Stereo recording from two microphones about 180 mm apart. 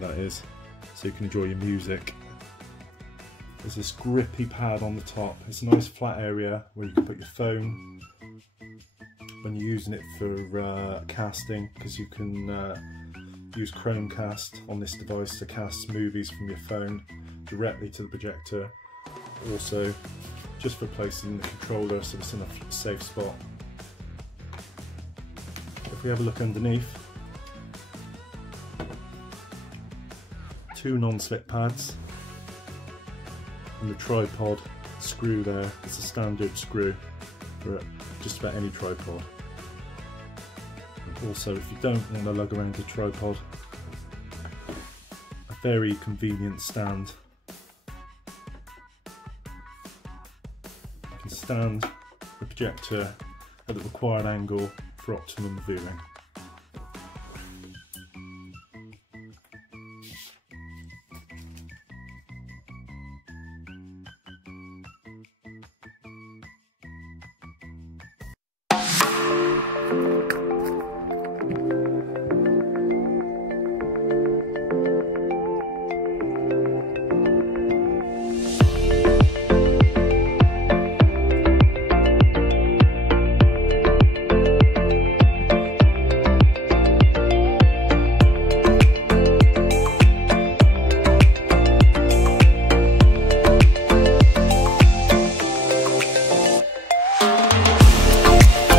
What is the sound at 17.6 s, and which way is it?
Speech, 30° left (ahead or behind).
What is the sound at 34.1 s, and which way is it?
Speech, 30° left (ahead or behind).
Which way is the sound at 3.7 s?
30° left (ahead or behind).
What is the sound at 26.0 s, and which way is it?
Speech, 30° left (ahead or behind).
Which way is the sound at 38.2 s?
30° left (ahead or behind).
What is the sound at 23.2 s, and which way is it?
Speech, 30° left (ahead or behind).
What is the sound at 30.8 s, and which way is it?
Speech, 25° left (ahead or behind).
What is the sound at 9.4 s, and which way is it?
Speech, 30° left (ahead or behind).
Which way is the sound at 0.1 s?
55° left (ahead or behind).